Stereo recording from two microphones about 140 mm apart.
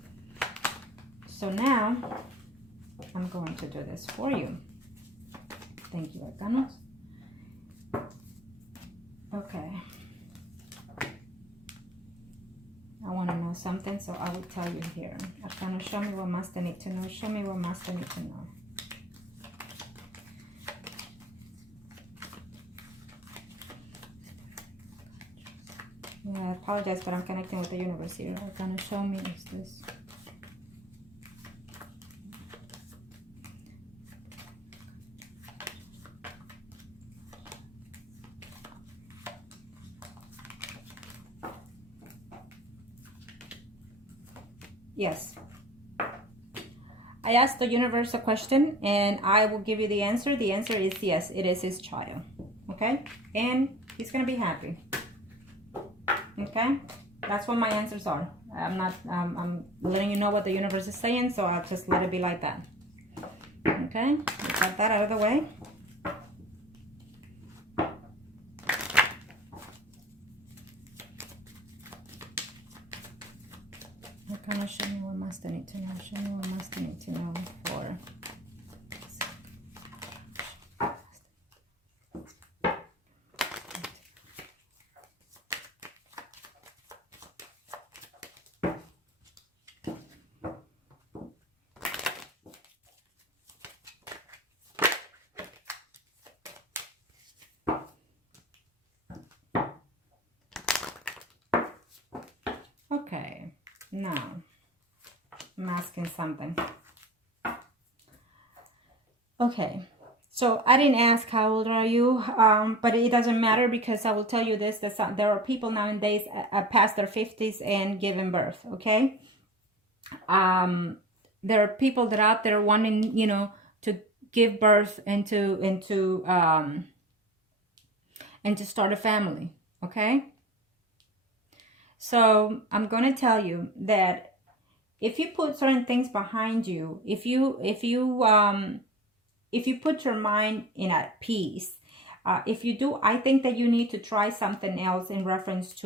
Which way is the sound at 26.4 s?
45° right (ahead or behind).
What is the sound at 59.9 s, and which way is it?
A woman's voice, 50° right (ahead or behind).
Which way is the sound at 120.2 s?
35° right (ahead or behind).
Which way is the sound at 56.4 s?
40° right (ahead or behind).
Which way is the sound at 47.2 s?
45° right (ahead or behind).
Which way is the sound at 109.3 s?
35° right (ahead or behind).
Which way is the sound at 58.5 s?
20° right (ahead or behind).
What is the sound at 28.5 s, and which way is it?
Speech, 60° right (ahead or behind).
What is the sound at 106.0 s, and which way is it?
Speech, 40° right (ahead or behind).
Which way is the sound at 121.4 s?
55° right (ahead or behind).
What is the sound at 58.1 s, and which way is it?
Speech, 35° right (ahead or behind).